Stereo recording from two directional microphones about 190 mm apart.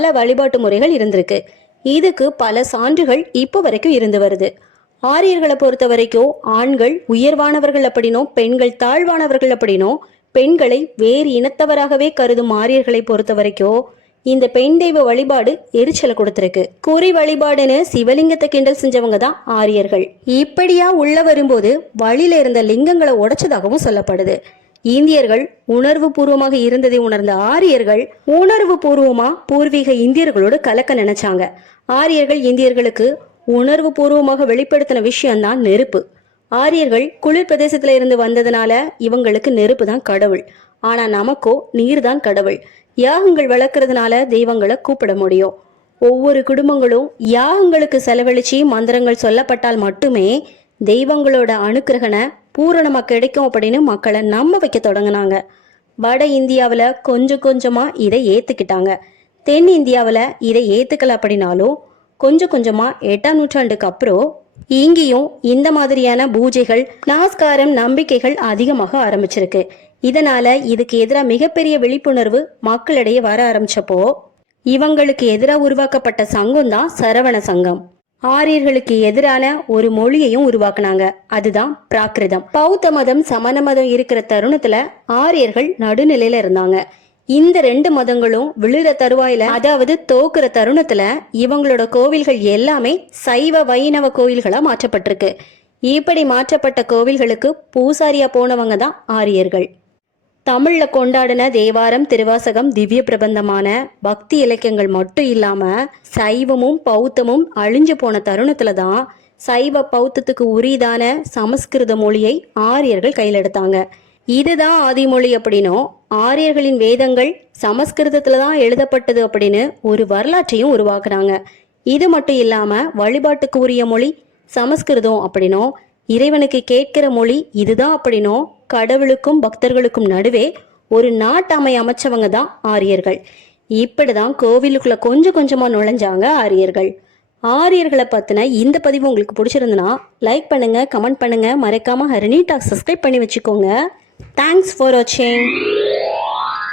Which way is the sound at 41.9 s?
35° left (ahead or behind).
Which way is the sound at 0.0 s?
35° left (ahead or behind).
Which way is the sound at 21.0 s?
45° left (ahead or behind).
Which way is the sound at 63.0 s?
40° left (ahead or behind).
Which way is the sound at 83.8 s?
35° left (ahead or behind).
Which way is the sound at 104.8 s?
40° left (ahead or behind).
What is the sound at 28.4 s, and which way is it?
A woman's voice, 40° left (ahead or behind).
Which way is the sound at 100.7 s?
35° left (ahead or behind).